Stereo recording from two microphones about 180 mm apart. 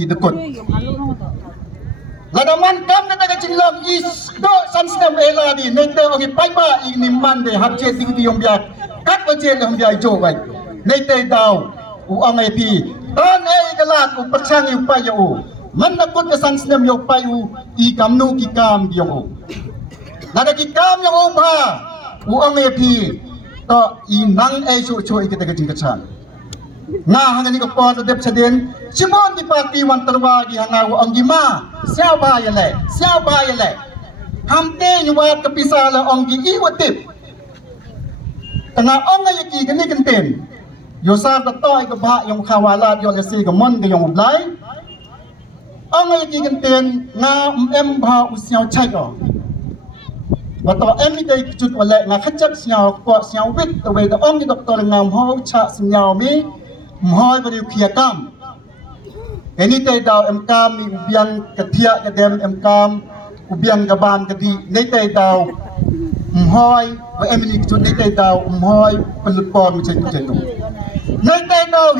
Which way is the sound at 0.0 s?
30° left (ahead or behind).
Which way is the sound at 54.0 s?
25° left (ahead or behind).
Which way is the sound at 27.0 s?
20° left (ahead or behind).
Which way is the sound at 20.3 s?
25° left (ahead or behind).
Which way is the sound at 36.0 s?
25° left (ahead or behind).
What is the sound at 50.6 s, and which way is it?
A man's voice, 25° left (ahead or behind).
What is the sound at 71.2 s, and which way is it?
A man's voice, 20° left (ahead or behind).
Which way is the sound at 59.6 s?
25° left (ahead or behind).